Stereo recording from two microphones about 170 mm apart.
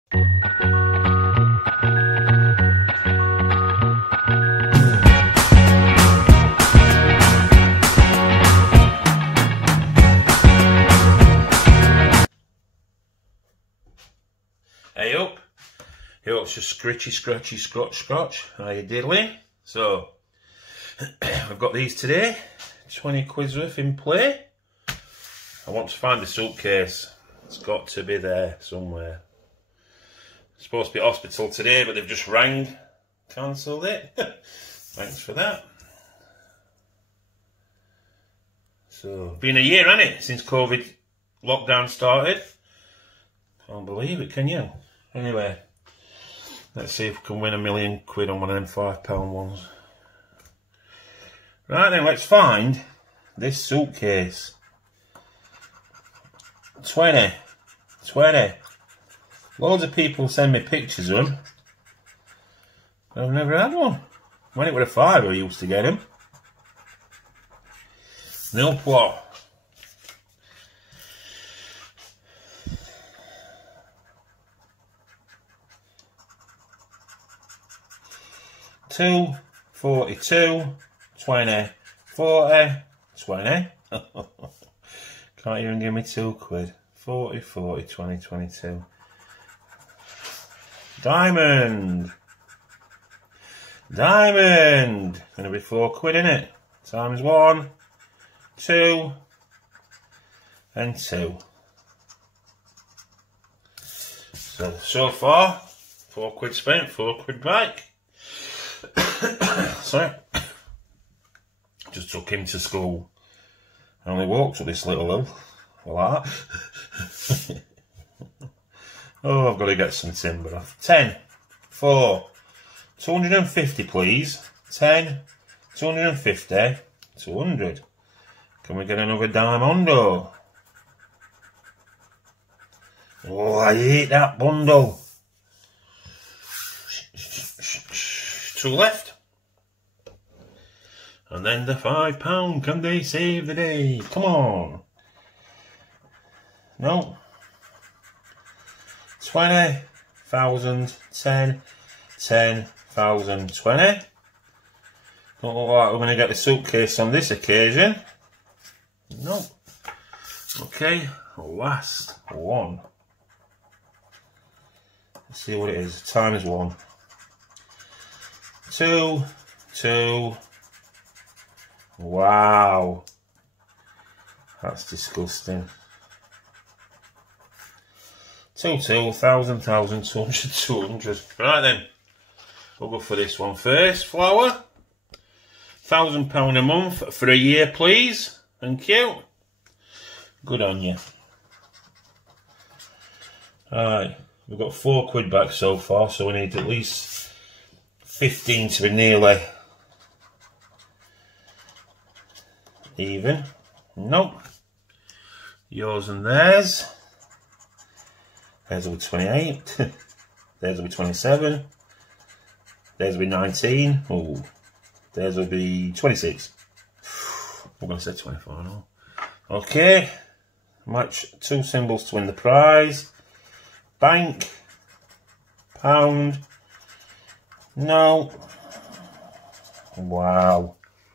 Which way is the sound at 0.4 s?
Centre (ahead or behind).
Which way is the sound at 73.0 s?
25° right (ahead or behind).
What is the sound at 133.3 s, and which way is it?
Speech, 20° right (ahead or behind).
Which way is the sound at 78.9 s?
20° right (ahead or behind).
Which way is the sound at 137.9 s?
Centre (ahead or behind).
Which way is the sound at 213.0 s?
20° right (ahead or behind).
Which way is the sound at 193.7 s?
30° right (ahead or behind).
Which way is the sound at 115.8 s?
20° right (ahead or behind).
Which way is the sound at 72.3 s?
15° right (ahead or behind).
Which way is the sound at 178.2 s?
20° right (ahead or behind).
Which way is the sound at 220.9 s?
20° right (ahead or behind).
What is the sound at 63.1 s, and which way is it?
Speech, 20° right (ahead or behind).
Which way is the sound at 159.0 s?
20° right (ahead or behind).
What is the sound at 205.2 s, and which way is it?
Speech, 10° right (ahead or behind).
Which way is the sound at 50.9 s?
15° right (ahead or behind).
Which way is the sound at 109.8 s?
15° right (ahead or behind).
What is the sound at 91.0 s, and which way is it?
Speech, 15° right (ahead or behind).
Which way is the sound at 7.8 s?
Centre (ahead or behind).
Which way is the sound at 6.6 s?
Centre (ahead or behind).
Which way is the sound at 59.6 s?
25° right (ahead or behind).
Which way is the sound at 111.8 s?
10° right (ahead or behind).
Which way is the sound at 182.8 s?
20° right (ahead or behind).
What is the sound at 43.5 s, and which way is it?
Speech, 10° right (ahead or behind).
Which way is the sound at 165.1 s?
20° right (ahead or behind).